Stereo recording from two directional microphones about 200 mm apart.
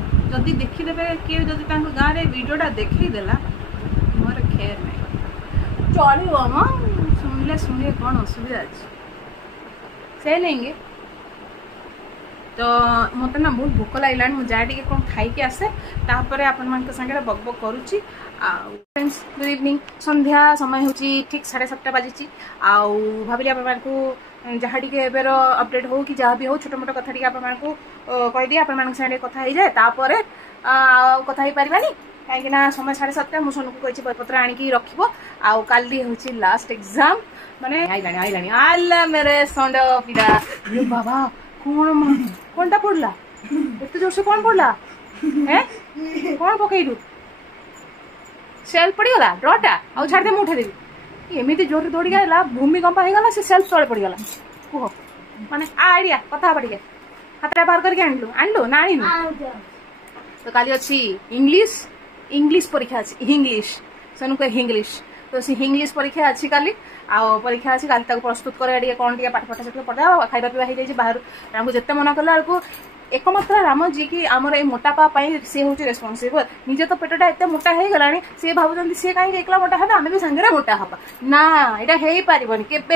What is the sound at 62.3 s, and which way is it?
A woman's voice, 10° left (ahead or behind).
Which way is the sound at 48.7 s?
10° left (ahead or behind).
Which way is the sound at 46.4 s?
10° left (ahead or behind).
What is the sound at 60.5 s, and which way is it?
A woman's voice, 15° left (ahead or behind).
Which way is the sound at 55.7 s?
15° left (ahead or behind).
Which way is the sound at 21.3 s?
15° left (ahead or behind).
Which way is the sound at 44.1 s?
10° left (ahead or behind).